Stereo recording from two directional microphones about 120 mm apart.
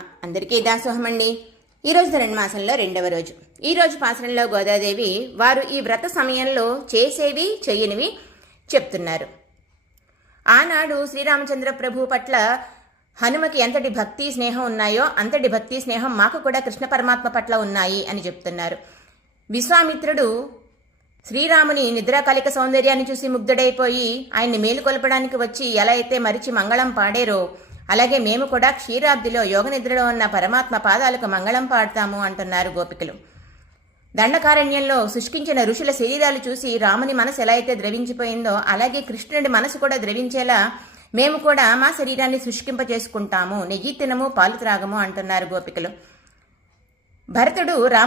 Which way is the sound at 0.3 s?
20° right (ahead or behind).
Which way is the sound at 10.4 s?
25° right (ahead or behind).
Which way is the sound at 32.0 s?
20° right (ahead or behind).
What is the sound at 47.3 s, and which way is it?
A woman's voice, 25° right (ahead or behind).